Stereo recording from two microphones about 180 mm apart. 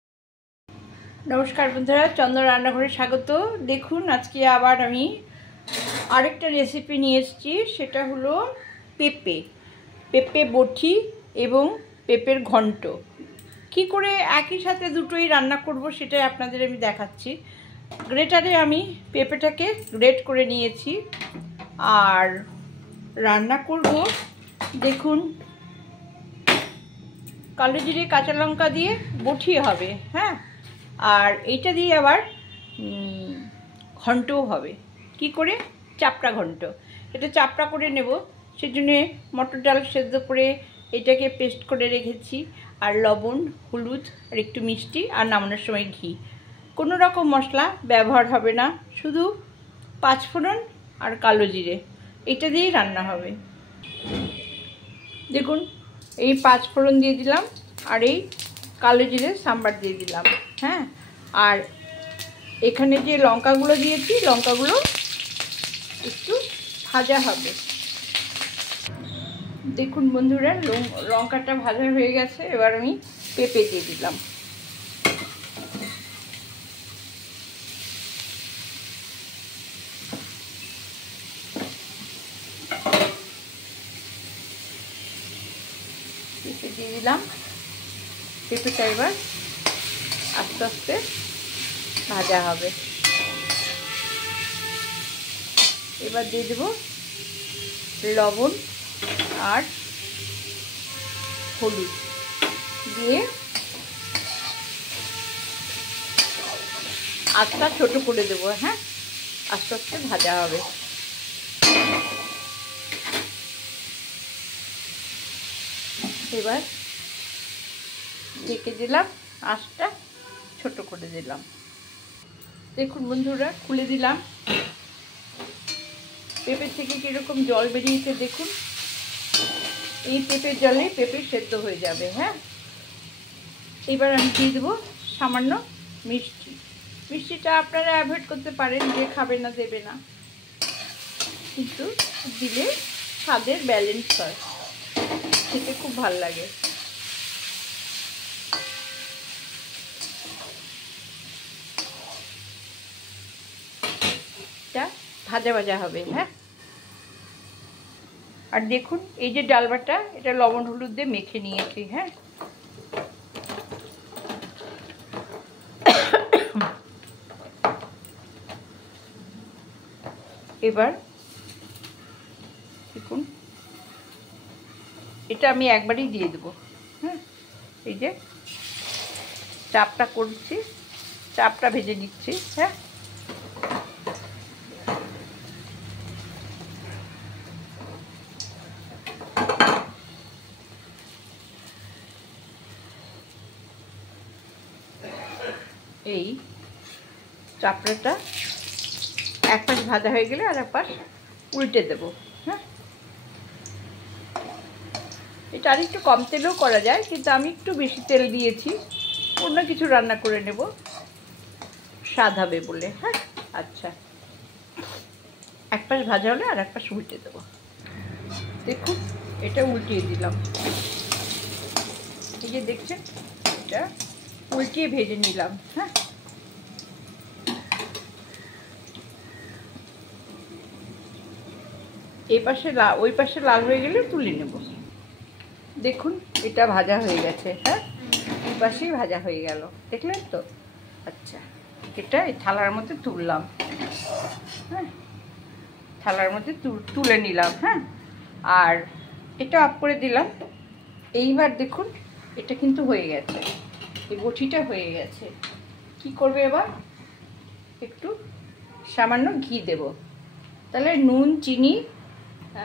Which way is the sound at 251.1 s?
15° left (ahead or behind).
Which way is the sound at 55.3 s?
10° left (ahead or behind).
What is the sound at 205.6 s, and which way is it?
Speech, 15° left (ahead or behind).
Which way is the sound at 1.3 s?
15° left (ahead or behind).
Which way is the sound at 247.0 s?
Centre (ahead or behind).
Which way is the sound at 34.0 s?
5° left (ahead or behind).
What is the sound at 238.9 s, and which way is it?
Speech, 10° left (ahead or behind).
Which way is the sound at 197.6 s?
15° left (ahead or behind).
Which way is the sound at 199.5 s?
15° left (ahead or behind).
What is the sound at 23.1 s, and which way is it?
A woman's voice, 25° left (ahead or behind).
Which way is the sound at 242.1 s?
Centre (ahead or behind).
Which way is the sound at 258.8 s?
15° left (ahead or behind).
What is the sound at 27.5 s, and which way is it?
A woman's voice, 10° left (ahead or behind).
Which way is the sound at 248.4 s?
Centre (ahead or behind).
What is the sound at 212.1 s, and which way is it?
Speech, 10° left (ahead or behind).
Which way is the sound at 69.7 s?
25° left (ahead or behind).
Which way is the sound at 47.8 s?
10° left (ahead or behind).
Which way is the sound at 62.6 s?
10° left (ahead or behind).